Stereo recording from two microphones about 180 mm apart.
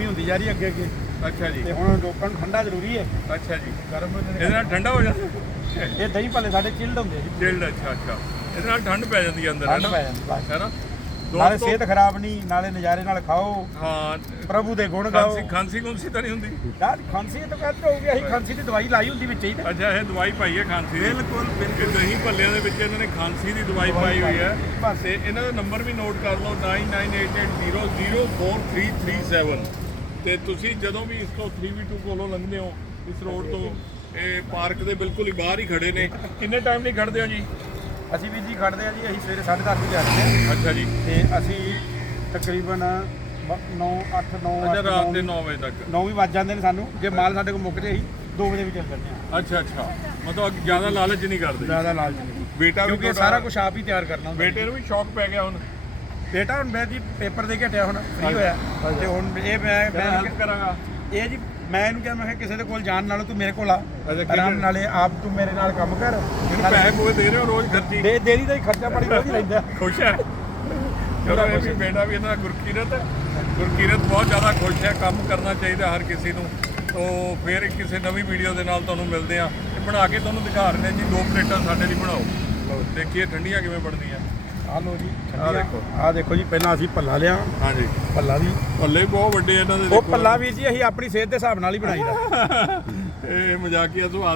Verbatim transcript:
ਹੁੰਦੀ ਜਾ ਰਹੀ ਅੱਗੇ ਅੱਗੇ। ਅੱਛਾ ਜੀ। ਤੇ ਹੁਣ ਲੋਕਾਂ ਨੂੰ ਠੰਡਾ ਜ਼ਰੂਰੀ ਹੈ। ਅੱਛਾ ਜੀ। ਗਰਮ ਇਹਦੇ ਨਾਲ ਠੰਡਾ ਹੋ ਜਾਂਦਾ। ਇਹ ਦਹੀਂ ਭੱਲੇ ਸਾਡੇ ਚਿਲਡ ਹੁੰਦੇ ਜੀ। ਚਿਲਡ। ਅੱਛਾ ਅੱਛਾ। ਇਹਦੇ ਨਾਲ ਠੰਡ ਪੈ ਜਾਂਦੀ ਹੈ ਅੰਦਰ ਹੈ ਨਾ। ਪੈ ਜਾਂਦੀ ਬਸ ਹੈ ਨਾ। ਨਾਲੇ ਸਿਹਤ ਖਰਾਬ ਨਹੀਂ, ਨਾਲੇ ਨਜ਼ਾਰੇ ਨਾਲ ਖਾਓ। ਹਾਂ। ਪ੍ਰਭੂ ਦੇ ਗੁਣ ਗਾਓ। ਖਾਂਸੀ ਖੁੰਸੀ ਤਾਂ ਨਹੀਂ ਹੁੰਦੀ ਯਾਰ? ਖਾਂਸੀ ਤਾਂ ਕਹਿੰਦੇ ਹੋ ਗਈ, ਅਸੀਂ ਖਾਂਸੀ ਦੀ ਦਵਾਈ ਲਾਈ ਹੁੰਦੀ ਵਿੱਚ ਹੀ। ਅੱਛਾ, ਇਹ ਦਵਾਈ ਪਾਈ ਹੈ ਖਾਂਸੀ ਦੀ? ਬਿਲਕੁਲ ਬਿਲਕੁਲ। ਦਹੀਂ ਭੱਲਿਆਂ ਦੇ ਵਿੱਚ ਇਹਨਾਂ ਨੇ ਖਾਂਸੀ ਦੀ ਦਵਾਈ ਪਾਈ ਹੋਈ ਹੈ। ਬਸ ਇਹਨਾਂ ਦਾ ਨੰਬਰ ਵੀ ਨੋਟ ਕਰ ਲਓ, nine nine eight eight zero zero four three three seven. ਅਤੇ ਤੁਸੀਂ ਜਦੋਂ ਵੀ ਇਸ ਤੋਂ ਥ੍ਰੀ ਵੀ ਟੂ ਕੋਲੋਂ ਲੰਘਦੇ ਹੋ ਇਸ ਰੋਡ ਤੋਂ, ਇਹ ਪਾਰਕ ਦੇ ਬਿਲਕੁਲ ਹੀ ਬਾਹਰ ਹੀ ਖੜ੍ਹੇ ਨੇ। ਕਿੰਨੇ ਟਾਈਮ ਲਈ ਖੜ੍ਹਦੇ ਹੋ ਜੀ? ਅਸੀਂ ਵੀ ਜੀ ਖੜ੍ਹਦੇ ਹਾਂ ਜੀ, ਅਸੀਂ ਸਵੇਰੇ ਸਾਢੇ ਦਸ ਵਜੇ ਆਉਂਦੇ ਹਾਂ। ਅੱਛਾ ਜੀ। ਅਤੇ ਅਸੀਂ ਤਕਰੀਬਨ ਨੌ ਅੱਠ ਨੌ ਰਾਤ ਦੇ ਨੌ ਵਜੇ ਤੱਕ ਨੌ ਵੀ ਵੱਜ ਜਾਂਦੇ ਨੇ ਸਾਨੂੰ। ਜੇ ਮਾਲ ਸਾਡੇ ਕੋਲ ਮੁੱਕ ਜੇ ਅਸੀਂ ਦੋ ਵਜੇ ਵੀ ਚੱਲ ਜਾਂਦੇ ਹਾਂ। ਅੱਛਾ ਅੱਛਾ। ਮਤਲਬ ਜ਼ਿਆਦਾ ਲਾਲਚ ਨਹੀਂ ਕਰਦੇ? ਜ਼ਿਆਦਾ ਲਾਲਚ ਨਹੀਂ ਬੇਟਾ, ਕਿਉਂਕਿ ਸਾਰਾ ਕੁਛ ਆਪ ਹੀ ਤਿਆਰ ਕਰਨਾ। ਬੇਟੇ ਨੂੰ ਵੀ ਸ਼ੌਕ ਪੈ ਗਿਆ ਹੁਣ? ਬੇਟਾ ਹੁਣ ਮੈਂ ਜੀ ਪੇਪਰ ਦੇ ਕੇ ਹਟਿਆ, ਹੁਣ ਫ੍ਰੀ ਹੋਇਆ। ਅਤੇ ਹੁਣ ਇਹ ਮੈਂ ਮੈਂ ਹੈਲਪ ਕਰਾਂਗਾ। ਇਹ ਜੀ ਮੈਂ ਇਹਨੂੰ ਕਿਹਾ, ਮੈਂ ਕਿਹਾ ਕਿਸੇ ਦੇ ਕੋਲ ਜਾਣ ਨਾਲੋਂ ਤੂੰ ਮੇਰੇ ਕੋਲ ਆ, ਆਰਾਮ ਨਾਲੇ ਆਪ ਤੂੰ ਮੇਰੇ ਨਾਲ ਕੰਮ ਕਰ। ਪੈਸੇ ਪੂਰੇ ਦੇ ਰਹੇ ਹੋ ਰੋਜ਼ ਖਰਚੀ? ਦੇ ਦੇਰੀ ਦਾ ਹੀ ਖਰਚਾ ਪਾਣੀ ਰੋਜ਼ ਹੀ ਲੈਂਦਾ। ਖੁਸ਼ ਹੈ? ਚਲੋ ਇਹ ਵੀ ਬੇਟਾ ਵੀ ਇਹਨਾਂ ਦਾ ਗੁਰਕੀਰਤ ਹੈ। ਗੁਰਕੀਰਤ ਬਹੁਤ ਜ਼ਿਆਦਾ ਖੁਸ਼ ਹੈ। ਕੰਮ ਕਰਨਾ ਚਾਹੀਦਾ ਹਰ ਕਿਸੇ ਨੂੰ। ਤੋ ਫਿਰ ਕਿਸੇ ਨਵੀਂ ਵੀਡੀਓ ਦੇ ਨਾਲ ਤੁਹਾਨੂੰ ਮਿਲਦੇ ਹਾਂ। ਇਹ ਬਣਾ ਕੇ ਤੁਹਾਨੂੰ ਦਿਖਾ ਰਹੇ ਨੇ ਜੀ। ਦੋ ਪਲੇਟਾਂ ਸਾਡੇ ਲਈ ਬਣਾਓ। ਦੇਖੀਏ ਠੰਡੀਆਂ ਕਿਵੇਂ ਬਣਦੀਆਂ। ਆਹ ਲਓ ਜੀ। ਆਹ ਦੇਖੋ, ਆਹ ਦੇਖੋ ਜੀ। ਪਹਿਲਾਂ ਅਸੀਂ ਭੱਲਾ ਲਿਆ। ਹਾਂਜੀ। ਭੱਲਾ ਵੀ ਭੱਲੇ ਵੀ ਬਹੁਤ ਵੱਡੇ ਇਹਨਾਂ ਦੇ। ਉਹ ਭੱਲਾ ਵੀ ਜੀ ਅਸੀਂ ਆਪਣੀ ਸਿਹਤ ਦੇ ਹਿਸਾਬ ਨਾਲ ਹੀ ਬਣਾਈਦਾ। ਇਹ ਮਜ਼ਾਕੀਆ ਸੁਭਾਅ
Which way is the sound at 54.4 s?
15° left (ahead or behind).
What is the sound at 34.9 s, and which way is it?
Speech, 50° right (ahead or behind).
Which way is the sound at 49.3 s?
15° left (ahead or behind).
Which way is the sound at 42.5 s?
15° right (ahead or behind).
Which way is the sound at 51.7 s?
10° right (ahead or behind).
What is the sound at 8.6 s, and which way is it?
Speech, 5° left (ahead or behind).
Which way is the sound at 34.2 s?
10° right (ahead or behind).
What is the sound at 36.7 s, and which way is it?
Speech, 10° right (ahead or behind).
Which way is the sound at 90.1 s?
10° left (ahead or behind).